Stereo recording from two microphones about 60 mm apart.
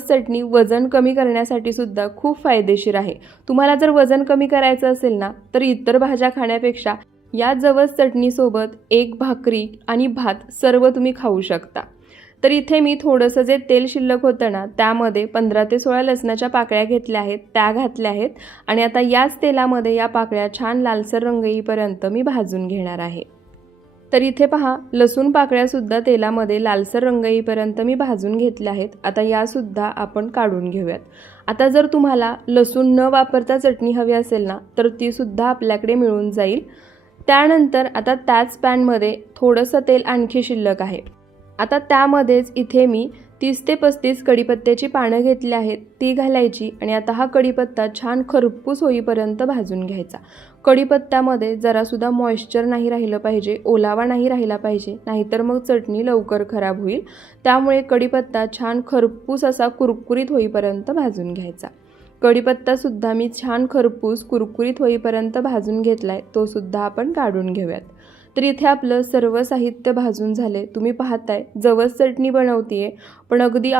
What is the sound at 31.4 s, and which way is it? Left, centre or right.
A woman's voice, right.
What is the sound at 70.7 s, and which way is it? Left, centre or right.
A woman's voice, right.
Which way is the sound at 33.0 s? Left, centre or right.
Right.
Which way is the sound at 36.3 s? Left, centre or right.
Right.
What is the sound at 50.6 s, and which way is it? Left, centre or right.
A woman's voice, right.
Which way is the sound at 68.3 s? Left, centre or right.
Right.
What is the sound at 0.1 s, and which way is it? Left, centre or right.
A woman's voice, right.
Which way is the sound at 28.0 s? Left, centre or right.
Right.